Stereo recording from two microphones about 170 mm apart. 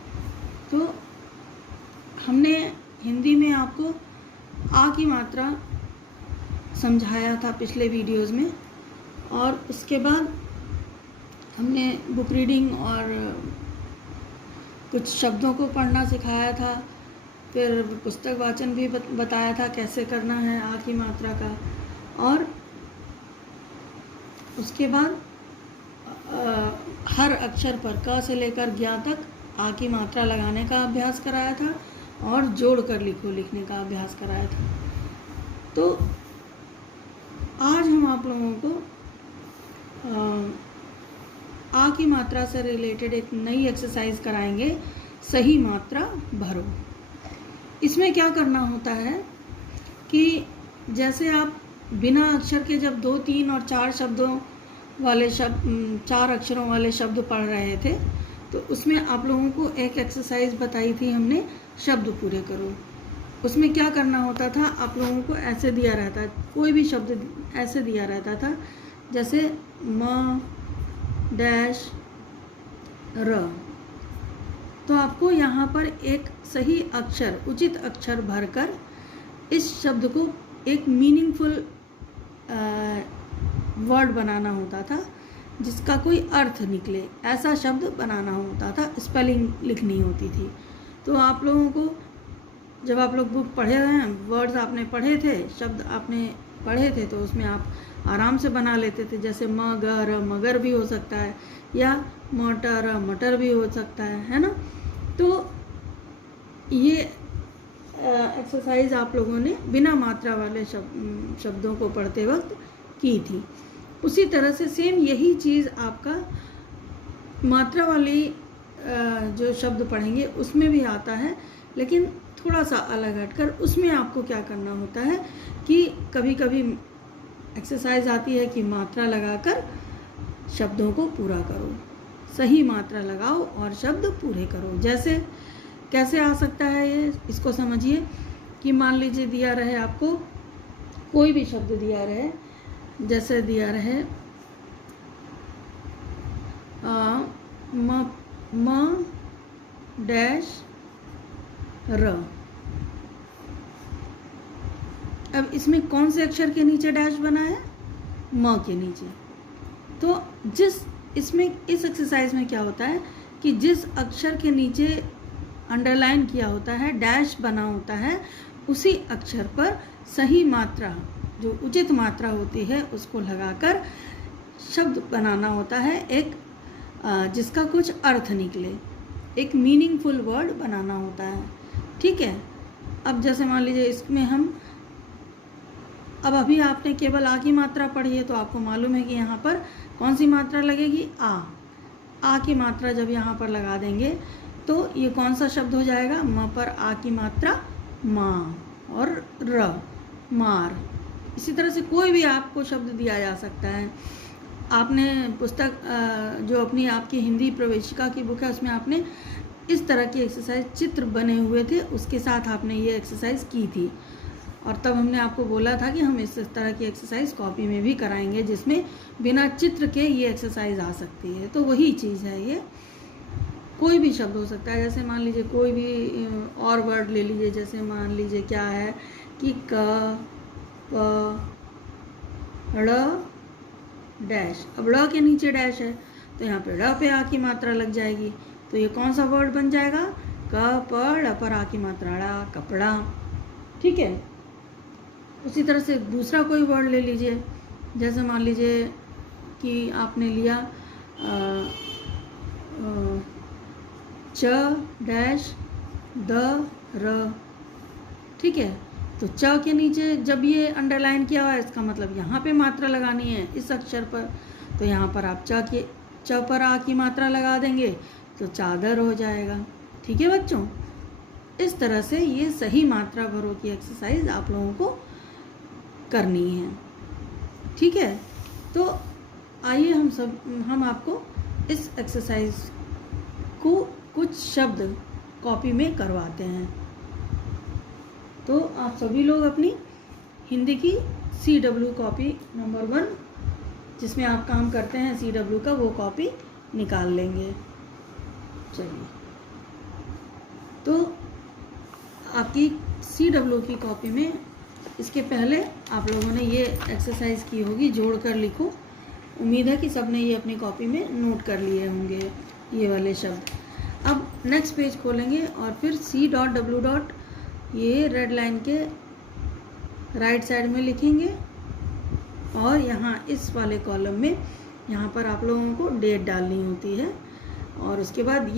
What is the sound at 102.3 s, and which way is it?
A woman's voice, 65° left (ahead or behind).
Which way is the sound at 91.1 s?
65° left (ahead or behind).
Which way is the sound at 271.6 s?
55° left (ahead or behind).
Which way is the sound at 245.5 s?
70° left (ahead or behind).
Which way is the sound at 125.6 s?
55° left (ahead or behind).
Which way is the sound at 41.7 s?
55° left (ahead or behind).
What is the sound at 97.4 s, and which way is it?
A woman's voice, 65° left (ahead or behind).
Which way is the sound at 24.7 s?
60° left (ahead or behind).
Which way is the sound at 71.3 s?
55° left (ahead or behind).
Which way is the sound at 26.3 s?
55° left (ahead or behind).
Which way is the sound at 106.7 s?
65° left (ahead or behind).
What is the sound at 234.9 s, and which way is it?
A woman's voice, 60° left (ahead or behind).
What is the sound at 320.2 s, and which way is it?
A woman's voice, 60° left (ahead or behind).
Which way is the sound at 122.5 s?
55° left (ahead or behind).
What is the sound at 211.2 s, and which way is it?
A woman's voice, 60° left (ahead or behind).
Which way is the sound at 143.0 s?
60° left (ahead or behind).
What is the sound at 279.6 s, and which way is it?
A woman's voice, 55° left (ahead or behind).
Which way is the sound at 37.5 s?
60° left (ahead or behind).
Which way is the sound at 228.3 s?
70° left (ahead or behind).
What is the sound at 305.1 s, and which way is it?
A woman's voice, 60° left (ahead or behind).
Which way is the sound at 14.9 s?
55° left (ahead or behind).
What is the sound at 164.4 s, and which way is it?
A woman's voice, 60° left (ahead or behind).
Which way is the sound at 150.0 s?
60° left (ahead or behind).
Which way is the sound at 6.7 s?
60° left (ahead or behind).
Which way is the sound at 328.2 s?
65° left (ahead or behind).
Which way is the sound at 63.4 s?
60° left (ahead or behind).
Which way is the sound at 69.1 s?
50° left (ahead or behind).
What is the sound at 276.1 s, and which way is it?
A woman's voice, 60° left (ahead or behind).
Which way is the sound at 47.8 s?
60° left (ahead or behind).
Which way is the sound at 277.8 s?
55° left (ahead or behind).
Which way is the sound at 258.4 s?
55° left (ahead or behind).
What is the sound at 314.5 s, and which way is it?
A woman's voice, 70° left (ahead or behind).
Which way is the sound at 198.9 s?
60° left (ahead or behind).